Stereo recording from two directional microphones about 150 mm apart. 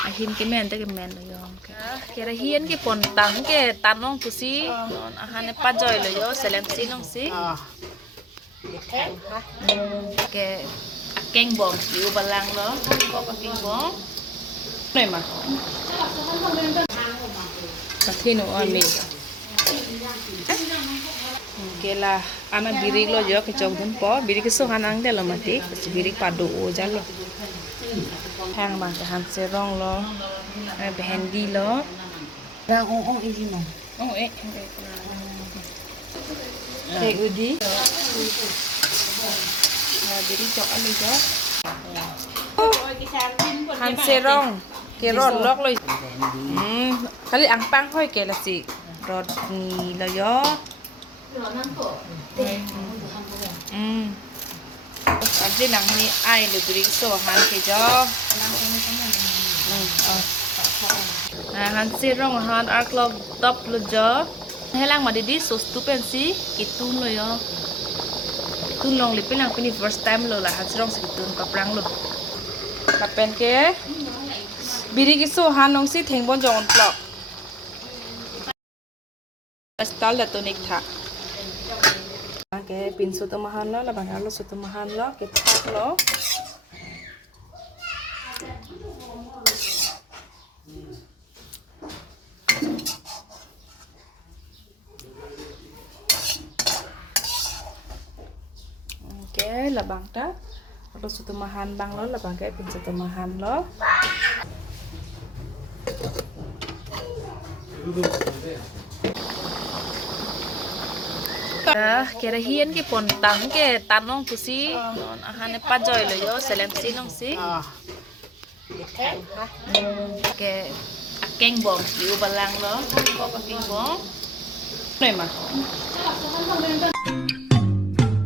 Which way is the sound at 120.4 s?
15° left (ahead or behind).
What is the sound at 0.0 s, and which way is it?
Speech, 10° left (ahead or behind).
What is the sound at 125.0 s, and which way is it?
Speech, 10° left (ahead or behind).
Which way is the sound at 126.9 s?
Centre (ahead or behind).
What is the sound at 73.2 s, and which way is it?
Speech, 10° left (ahead or behind).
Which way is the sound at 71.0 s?
Centre (ahead or behind).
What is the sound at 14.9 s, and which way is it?
Speech, 10° left (ahead or behind).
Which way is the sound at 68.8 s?
15° left (ahead or behind).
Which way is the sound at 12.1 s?
5° right (ahead or behind).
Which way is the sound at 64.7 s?
5° left (ahead or behind).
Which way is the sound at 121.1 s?
5° left (ahead or behind).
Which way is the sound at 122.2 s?
5° right (ahead or behind).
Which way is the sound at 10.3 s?
15° left (ahead or behind).